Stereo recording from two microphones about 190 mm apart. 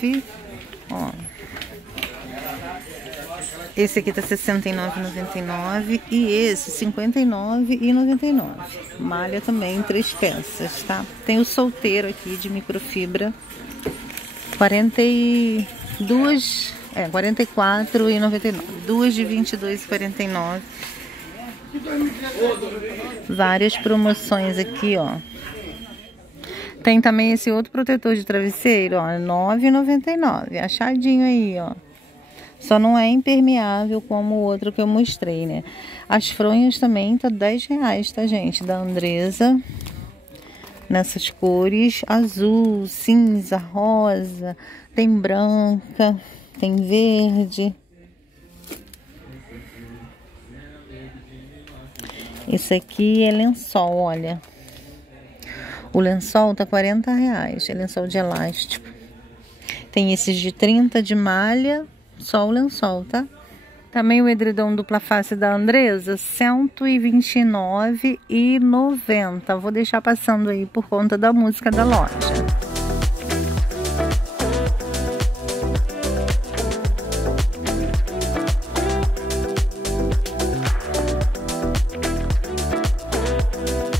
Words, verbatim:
Ó. Esse aqui tá sessenta e nove reais e noventa e nove centavos e esse cinquenta e nove reais e noventa e nove centavos. Malha também em três peças, tá? Tem o solteiro aqui de microfibra, quarenta e duas, é, quarenta e quatro reais e noventa e nove centavos. Duas de vinte e dois reais e quarenta e nove centavos. Várias promoções aqui, ó. Tem também esse outro protetor de travesseiro, ó, nove reais e noventa e nove centavos. Achadinho aí, ó. Só não é impermeável como o outro que eu mostrei, né? As fronhas também tá dez reais, tá, gente? Da Andresa. Nessas cores. Azul, cinza, rosa. Tem branca. Tem verde. Esse aqui é lençol, olha. O lençol tá quarenta reais. É lençol de elástico. Tem esses de trinta de malha. Só o lençol, tá? Também o edredom dupla face da Andresa, cento e vinte e nove reais e noventa centavos. Vou deixar passando aí por conta da música da loja.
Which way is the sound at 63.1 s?
20° left (ahead or behind).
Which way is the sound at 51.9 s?
35° left (ahead or behind).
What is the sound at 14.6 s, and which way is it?
Speech, 25° left (ahead or behind).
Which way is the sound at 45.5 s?
45° left (ahead or behind).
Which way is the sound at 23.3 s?
15° left (ahead or behind).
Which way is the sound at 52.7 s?
30° left (ahead or behind).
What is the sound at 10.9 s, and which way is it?
Speech, 25° left (ahead or behind).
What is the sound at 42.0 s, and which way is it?
A woman's voice, 15° left (ahead or behind).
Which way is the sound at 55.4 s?
15° left (ahead or behind).